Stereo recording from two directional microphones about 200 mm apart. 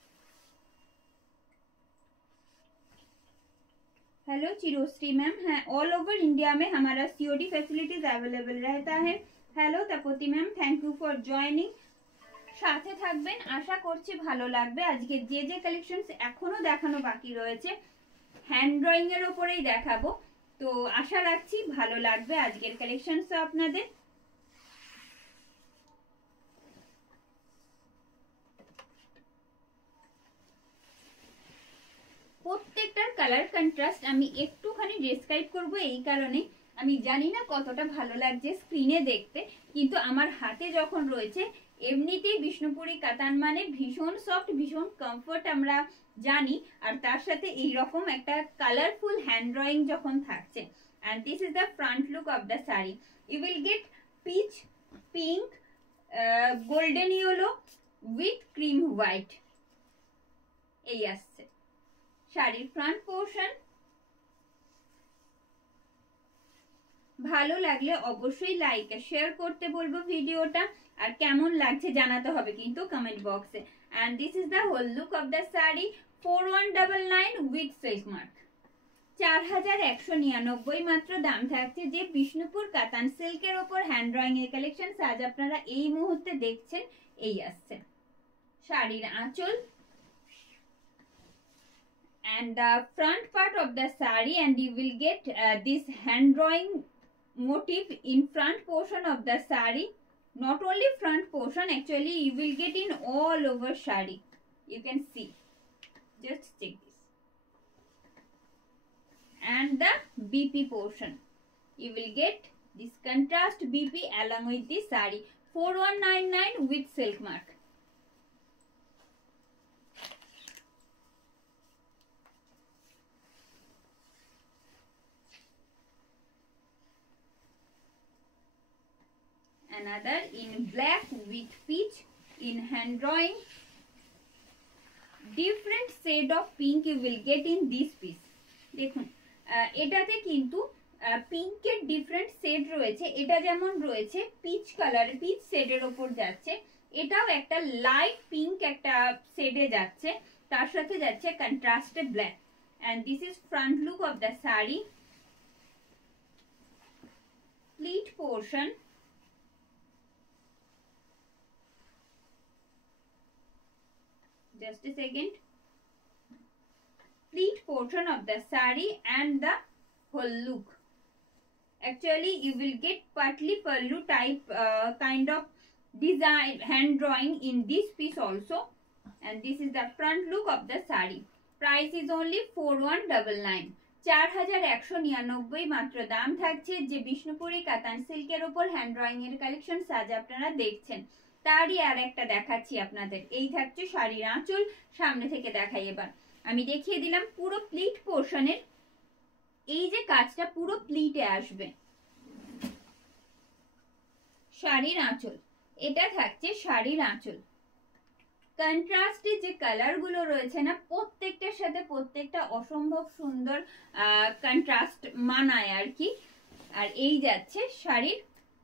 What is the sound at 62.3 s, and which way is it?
Speech, 15° right (ahead or behind).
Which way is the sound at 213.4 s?
15° right (ahead or behind).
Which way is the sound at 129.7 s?
15° right (ahead or behind).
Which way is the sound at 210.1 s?
15° right (ahead or behind).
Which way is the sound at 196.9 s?
20° right (ahead or behind).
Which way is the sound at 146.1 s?
15° right (ahead or behind).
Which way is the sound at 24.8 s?
10° left (ahead or behind).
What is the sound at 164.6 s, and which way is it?
A woman's voice, 15° right (ahead or behind).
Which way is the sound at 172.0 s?
15° right (ahead or behind).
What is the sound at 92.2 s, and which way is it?
A woman's voice, 20° right (ahead or behind).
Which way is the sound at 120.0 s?
25° left (ahead or behind).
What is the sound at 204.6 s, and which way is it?
A woman's voice, 20° right (ahead or behind).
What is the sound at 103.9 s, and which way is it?
A woman's voice, 15° right (ahead or behind).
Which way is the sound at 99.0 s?
20° right (ahead or behind).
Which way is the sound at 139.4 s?
15° right (ahead or behind).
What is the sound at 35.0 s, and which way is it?
A woman's voice, 15° right (ahead or behind).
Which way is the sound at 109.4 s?
20° right (ahead or behind).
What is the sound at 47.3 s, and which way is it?
Speech, 15° right (ahead or behind).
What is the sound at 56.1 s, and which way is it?
Speech, 15° right (ahead or behind).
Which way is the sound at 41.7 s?
15° right (ahead or behind).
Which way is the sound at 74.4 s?
15° right (ahead or behind).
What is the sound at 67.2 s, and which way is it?
A woman's voice, 15° right (ahead or behind).